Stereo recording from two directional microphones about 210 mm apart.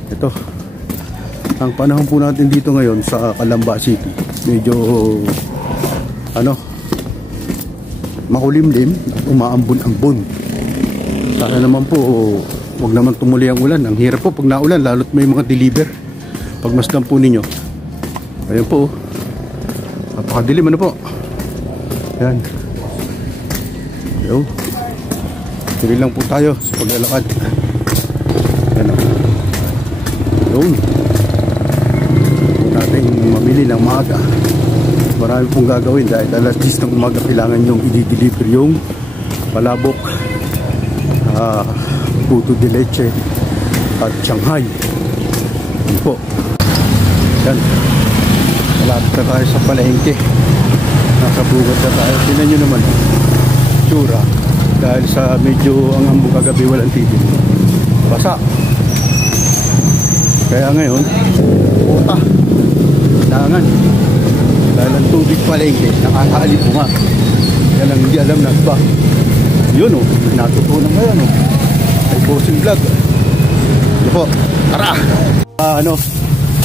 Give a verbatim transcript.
Ito, ang panahon po natin dito ngayon sa Calamba City, medyo ano, makulimlim at umaambon-ambon. Sana naman po wag naman tumuli ang ulan. Ang hirap po pag naulan, lalo't may mga deliver. Pagmasdan po ninyo, ayun po, napakadilim, ano po, yan. Yo, tuloy lang po tayo sa paglalakad. Yan o, yun, natin mamili ng maaga. Marami pong gagawin dahil alas diyes ng umaga kailangan yung i-deliver yung palabok, uh, puto de leche at Shanghai. Yan po. Yan, malapit na tayo sa palengke. Nasa bugat na tayo. Tingnan nyo naman tsura, dahil sa medyo ang ambong kagabi walang T V, basa. Kaya ngayon puta, kailangan dahil ang tubig palengke nakakaalip po nga. Yan ang hindi alam na iba. Yun o, natutunan ngayon o, ay posting vlog. Yan po, tara! Uh, ano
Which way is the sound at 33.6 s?
10° left (ahead or behind).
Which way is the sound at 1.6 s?
10° left (ahead or behind).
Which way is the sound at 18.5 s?
Centre (ahead or behind).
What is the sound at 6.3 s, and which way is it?
Speech, 15° left (ahead or behind).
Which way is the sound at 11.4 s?
25° left (ahead or behind).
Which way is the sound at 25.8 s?
Centre (ahead or behind).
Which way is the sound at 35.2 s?
15° left (ahead or behind).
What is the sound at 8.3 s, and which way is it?
Speech, 15° left (ahead or behind).